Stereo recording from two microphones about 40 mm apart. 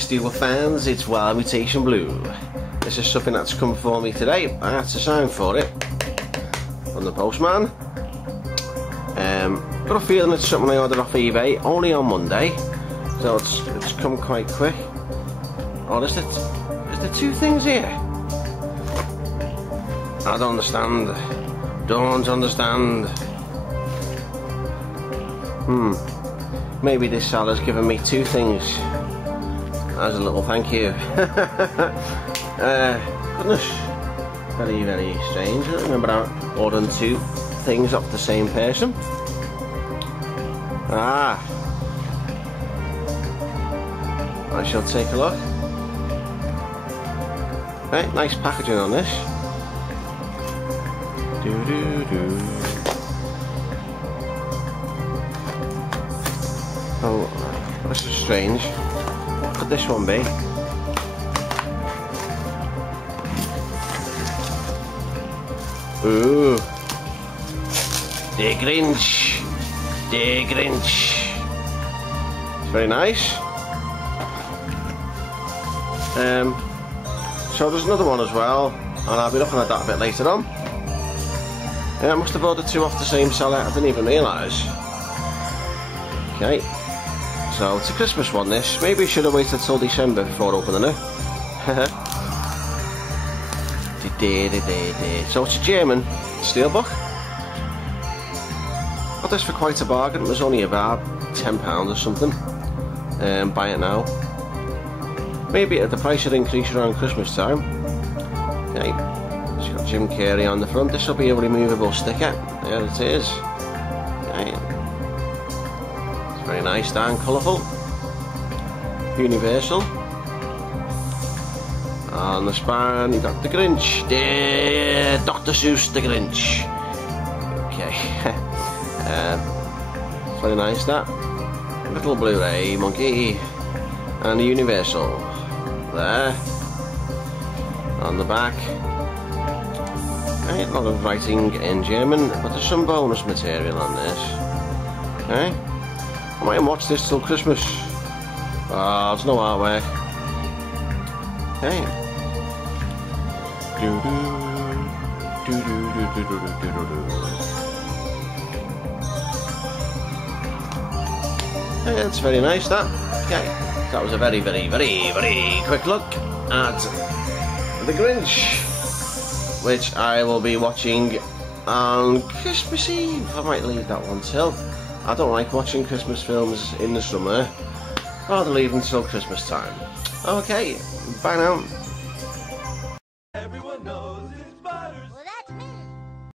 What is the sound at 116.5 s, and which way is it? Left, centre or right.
Speech, left.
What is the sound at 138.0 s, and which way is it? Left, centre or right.
Speech, left.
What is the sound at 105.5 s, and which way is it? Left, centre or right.
Speech, left.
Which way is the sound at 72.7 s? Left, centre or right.
Left.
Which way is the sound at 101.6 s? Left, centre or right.
Left.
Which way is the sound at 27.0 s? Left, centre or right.
Left.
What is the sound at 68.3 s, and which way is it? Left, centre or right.
Speech, left.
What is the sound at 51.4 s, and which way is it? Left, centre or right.
Speech, left.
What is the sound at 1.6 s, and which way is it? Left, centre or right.
Speech, left.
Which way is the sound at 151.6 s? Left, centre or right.
Left.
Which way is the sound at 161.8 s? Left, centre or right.
Centre.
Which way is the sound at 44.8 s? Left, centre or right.
Left.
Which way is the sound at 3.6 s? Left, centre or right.
Left.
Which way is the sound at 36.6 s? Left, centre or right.
Left.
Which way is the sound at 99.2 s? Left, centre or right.
Left.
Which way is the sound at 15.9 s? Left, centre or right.
Left.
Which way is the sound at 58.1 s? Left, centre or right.
Left.